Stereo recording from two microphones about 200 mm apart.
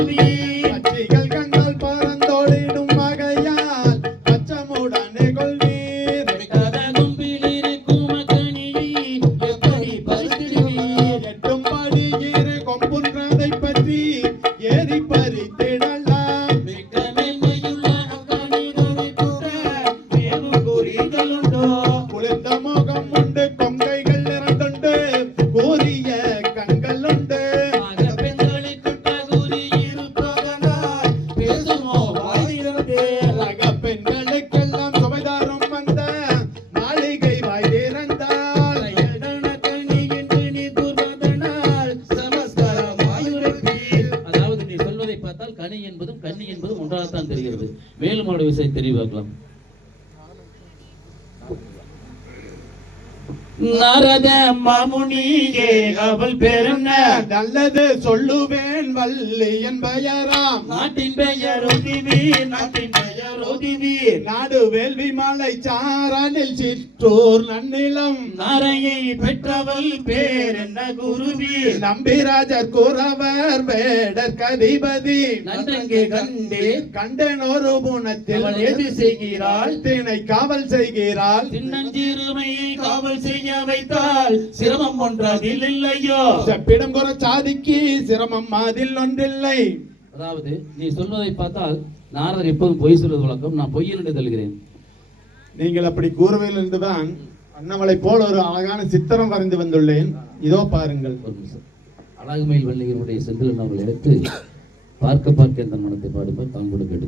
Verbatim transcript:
போற்றி பச்சைகள் கண்டால் பறந்தோடிடும் வகையால் பச்சமுடனே கொள்வீர் வெட்டாதகும் பிளிருக்கும் அக்கணியை எப்படி பறித்திடுவீர் எட்டும் படிகிற கொம்புன்றதை பற்றி ஏறி பறித்திடலாம் மிக்க மென்மையுள்ள அக்கணிகளை கூட மேலும் குறிகளுண்டோ குளிர்ந்த முகம் உண்டு கொங்கைகள் இரண்டுண்டு கூறிய கண்கள் உண்டு பெண்களுக்கு தகுதி இருப்பதனால் பேசுமோ வாயிரந்தே அழக பெண்களுக்கெல்லாம் சுவைதாரும் வந்த மாளிகை வாயிரந்தால் கணி என்று நீ கூறுவதனால் சமஸ்காரம் வாயுரப்பீர். அதாவது நீ சொல்வதை பார்த்தால் கனி என்பதும் கன்னி என்பதும் ஒன்றாகத்தான் தெரிகிறது. மேலும் அவருடைய விஷயம் தெரிவிக்கலாம். நாரத மாமுனியே அவள் பெரும் நல்லது சொல்லுவேன் வள்ளி என் பெயராம் நாட்டின் பெயர் உதிவீர் நாட்டின் பெயர் உதிவீர் நாடு வேள்வி மலை சாரனில் சிற்றூர் நன்னிலம் நாரையை பெற்றவள் பேர் என்ன குருவீர் நம்பிராஜர் கூறவர் வேடர் கதிபதி நன்றங்கே கண்டே கண்டன் ஒரு குணத்தில் எது செய்கிறாள் தினை காவல் செய்கிறாள் சின்னஞ்சிறுமையை காவல் செய்ய வைத்தால் சிரமம் ஒன்றதில் இல்லையோ செப்பிடம் குற சாதிக்கு சிரமம் அதில் ஒன்றில்லை. அதாவது நீ சொல்வதை பார்த்தால் நாரதர் எப்போதும் பொய் சொல்வது வழக்கம். நான் பொய் என்று சொல்கிறேன். நீங்கள் அப்படி கூறுவதில் இருந்துதான் அண்ணாமலை போல ஒரு அழகான சித்திரம் வரைந்து வந்துள்ளேன். இதோ பாருங்கள். அழகுமயில் வள்ளியருடைய செந்தில் அவர்களை எடுத்து பார்க்க பார்க்க இந்த மனத்தை பாடுவார் தாங்கூட கேட்டு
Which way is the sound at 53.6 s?
25° right (ahead or behind).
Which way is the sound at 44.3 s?
50° right (ahead or behind).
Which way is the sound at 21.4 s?
15° right (ahead or behind).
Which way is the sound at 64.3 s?
15° right (ahead or behind).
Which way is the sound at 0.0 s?
45° right (ahead or behind).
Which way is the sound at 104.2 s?
5° right (ahead or behind).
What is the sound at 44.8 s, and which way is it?
A man's voice, 50° right (ahead or behind).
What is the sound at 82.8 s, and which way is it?
Speech, 30° right (ahead or behind).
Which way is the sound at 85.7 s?
35° right (ahead or behind).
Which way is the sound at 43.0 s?
50° right (ahead or behind).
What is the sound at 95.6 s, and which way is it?
A man's voice, 10° right (ahead or behind).